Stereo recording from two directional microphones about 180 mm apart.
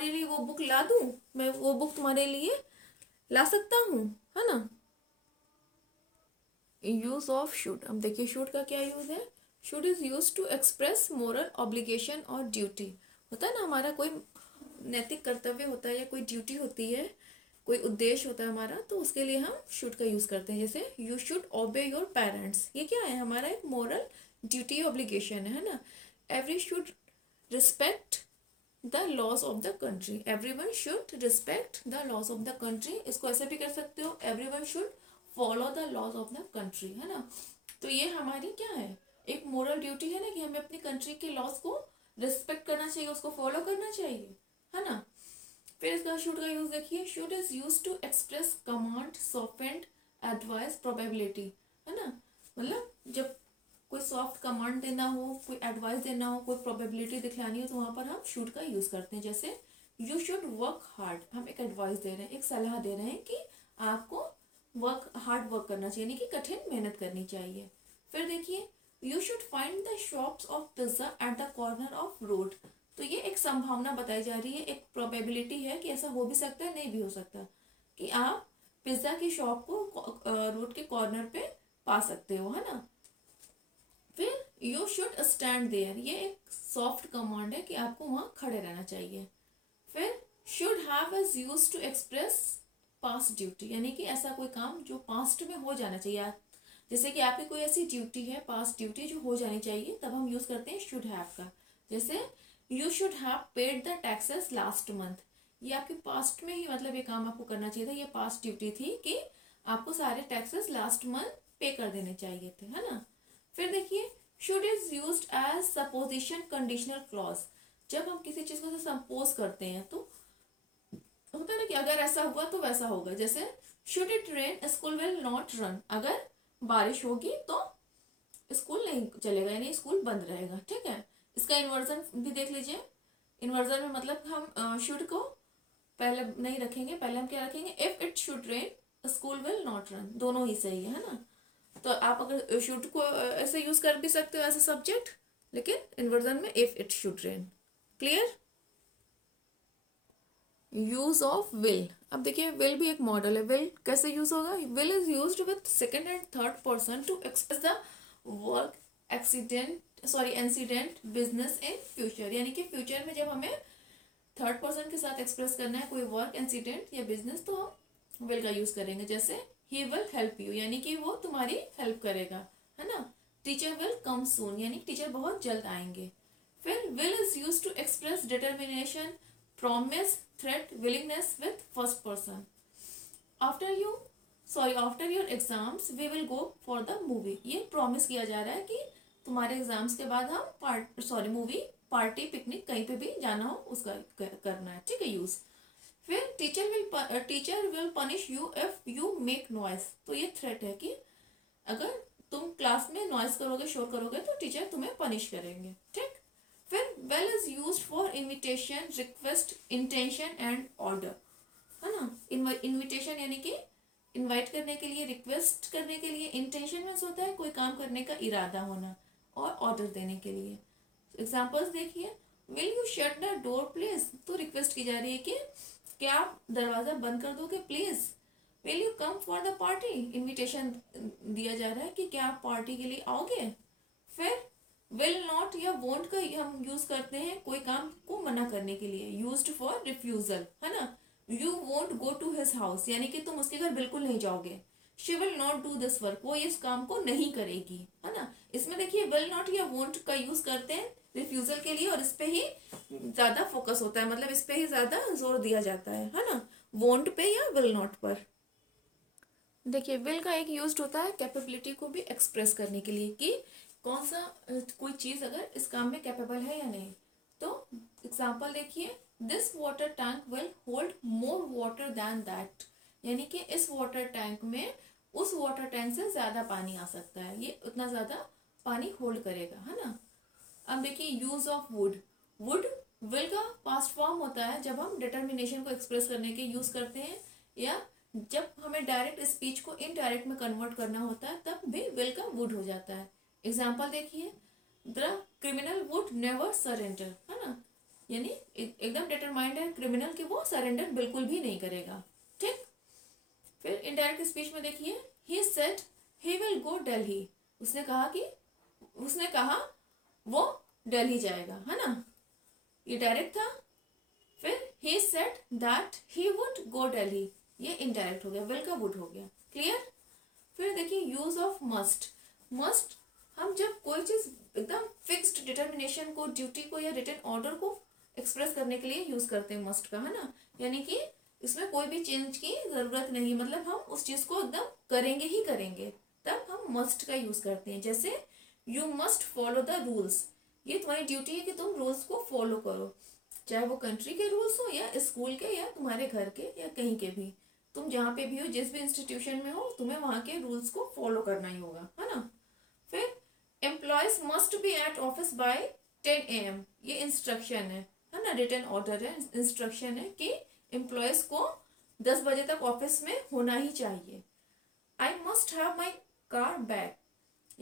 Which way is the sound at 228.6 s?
40° left (ahead or behind).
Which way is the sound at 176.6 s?
40° left (ahead or behind).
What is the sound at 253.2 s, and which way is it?
A woman's voice, 45° left (ahead or behind).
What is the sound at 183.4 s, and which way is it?
A woman's voice, 40° left (ahead or behind).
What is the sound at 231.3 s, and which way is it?
A woman's voice, 40° left (ahead or behind).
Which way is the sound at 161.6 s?
40° left (ahead or behind).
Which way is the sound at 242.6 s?
40° left (ahead or behind).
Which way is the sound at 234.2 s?
40° left (ahead or behind).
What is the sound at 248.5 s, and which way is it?
A woman's voice, 40° left (ahead or behind).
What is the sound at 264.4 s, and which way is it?
A woman's voice, 55° left (ahead or behind).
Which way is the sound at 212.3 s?
35° left (ahead or behind).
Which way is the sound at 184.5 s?
40° left (ahead or behind).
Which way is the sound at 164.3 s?
40° left (ahead or behind).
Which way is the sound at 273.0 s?
40° left (ahead or behind).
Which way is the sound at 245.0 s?
40° left (ahead or behind).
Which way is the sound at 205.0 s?
40° left (ahead or behind).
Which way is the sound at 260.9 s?
20° left (ahead or behind).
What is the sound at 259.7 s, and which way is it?
A woman's voice, centre (ahead or behind).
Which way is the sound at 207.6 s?
40° left (ahead or behind).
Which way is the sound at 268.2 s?
40° left (ahead or behind).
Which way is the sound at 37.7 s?
40° left (ahead or behind).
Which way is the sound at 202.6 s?
40° left (ahead or behind).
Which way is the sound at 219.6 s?
40° left (ahead or behind).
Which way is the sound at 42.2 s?
30° left (ahead or behind).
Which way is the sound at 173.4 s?
40° left (ahead or behind).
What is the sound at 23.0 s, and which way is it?
Speech, 40° left (ahead or behind).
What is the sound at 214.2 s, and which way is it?
Speech, 40° left (ahead or behind).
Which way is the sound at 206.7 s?
45° left (ahead or behind).